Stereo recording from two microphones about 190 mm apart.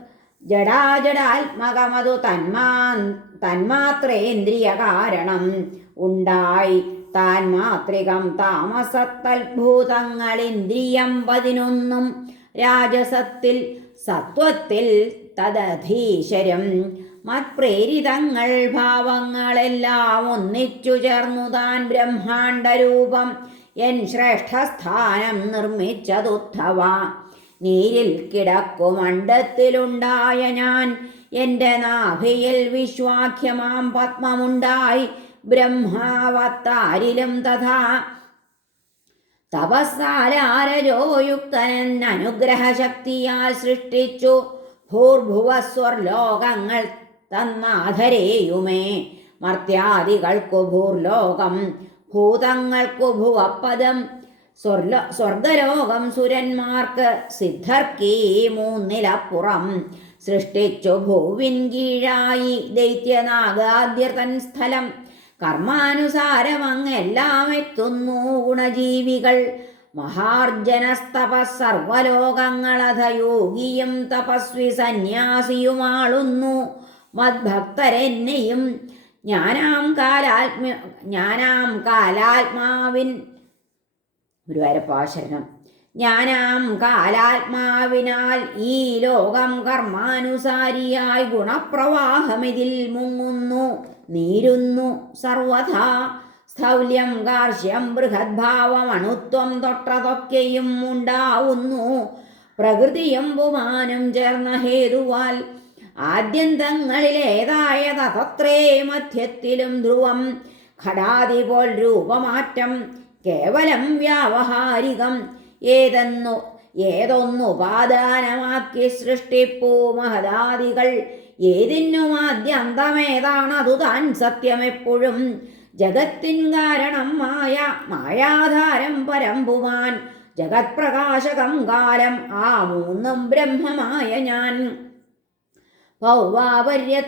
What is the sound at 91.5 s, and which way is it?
Speech, 35° right (ahead or behind).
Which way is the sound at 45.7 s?
35° right (ahead or behind).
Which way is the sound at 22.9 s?
35° right (ahead or behind).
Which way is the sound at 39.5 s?
35° right (ahead or behind).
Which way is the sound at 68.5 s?
35° right (ahead or behind).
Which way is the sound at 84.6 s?
35° right (ahead or behind).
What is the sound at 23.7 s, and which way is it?
Speech, 35° right (ahead or behind).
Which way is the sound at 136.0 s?
35° right (ahead or behind).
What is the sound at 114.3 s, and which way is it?
A woman's voice, 40° right (ahead or behind).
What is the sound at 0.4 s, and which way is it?
A woman's voice, 35° right (ahead or behind).